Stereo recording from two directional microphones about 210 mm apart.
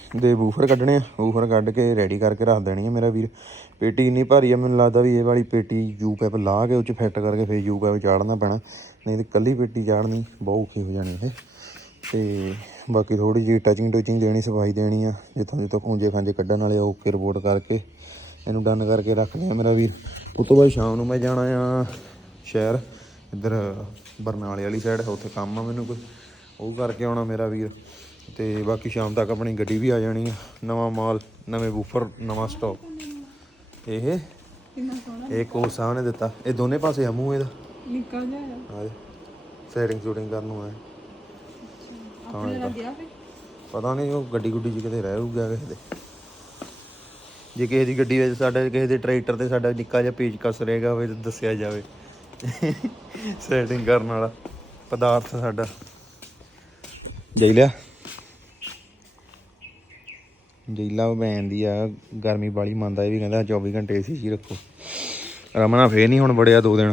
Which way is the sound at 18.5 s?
50° right (ahead or behind).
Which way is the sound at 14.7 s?
15° right (ahead or behind).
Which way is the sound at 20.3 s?
10° right (ahead or behind).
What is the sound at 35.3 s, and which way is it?
A man's voice, centre (ahead or behind).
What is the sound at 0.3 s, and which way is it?
A man's voice, 30° right (ahead or behind).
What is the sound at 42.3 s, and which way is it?
A man's voice, centre (ahead or behind).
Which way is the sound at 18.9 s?
30° right (ahead or behind).